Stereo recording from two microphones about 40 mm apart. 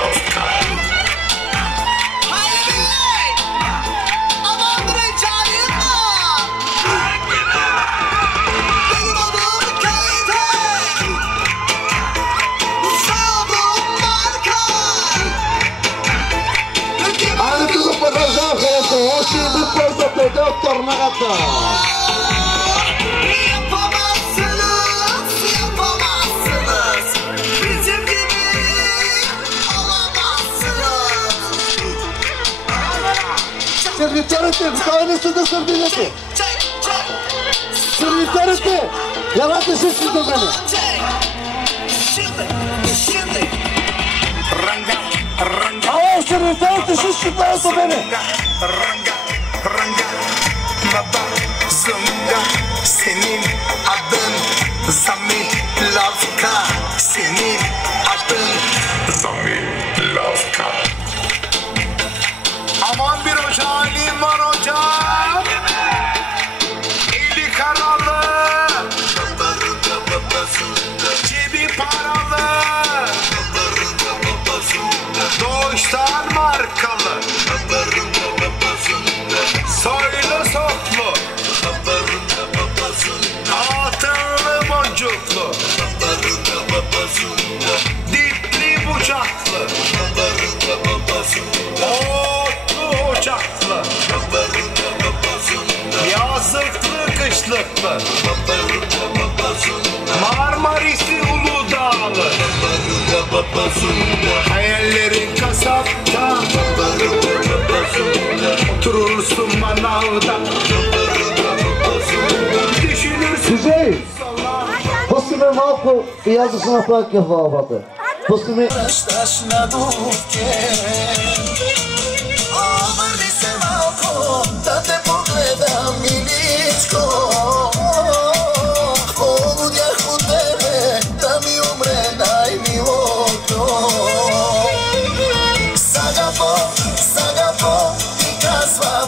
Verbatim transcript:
Doktor Magata. Yapamazsınız, yapamazsınız. Bizim gibi olamazsınız. Servitorite, kaynaştı da servitorite. Servitorite. Yalan dışı çıktı beni. Şimdi, şimdi. Ranga, ranga. Aa, servitorite dışı çıktı beni. Ranga, ranga. Baba Zunga, senin adın Zamil Lavka, senin adın Zamil Lavka. Aman bir hoca halim var hocam, eli karalı, cebi paralı, doğuştan markalı, soylu soplu, altınlı boncuklu, dipli bucaklı, otlu ocaklı, yazlıklı kışlıklı, Marmaris'i Uludağlı, hayallerin kasapta, oturursun manavda, düşünürsün. Güzel. Postime malko yazısına bak yapamadı. Postime. Taştaşına duke. Amarli se malko, da te pogledam miličko. Poludjah u tebe, da mi umre najmiloko. Sagabo, sagabo, i kazvam.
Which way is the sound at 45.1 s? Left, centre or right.
Centre.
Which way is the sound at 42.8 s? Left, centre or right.
Left.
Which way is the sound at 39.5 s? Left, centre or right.
Left.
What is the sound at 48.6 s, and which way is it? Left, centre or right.
Music, centre.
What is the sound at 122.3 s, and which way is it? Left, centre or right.
Music, centre.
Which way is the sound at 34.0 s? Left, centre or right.
Centre.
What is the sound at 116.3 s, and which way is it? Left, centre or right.
Speech, centre.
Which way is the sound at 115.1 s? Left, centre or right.
Centre.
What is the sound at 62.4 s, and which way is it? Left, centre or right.
Music, right.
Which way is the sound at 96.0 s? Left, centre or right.
Centre.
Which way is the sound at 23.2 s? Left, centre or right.
Centre.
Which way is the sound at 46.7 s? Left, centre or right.
Centre.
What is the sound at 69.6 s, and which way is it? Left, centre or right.
Music, centre.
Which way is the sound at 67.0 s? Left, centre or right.
Right.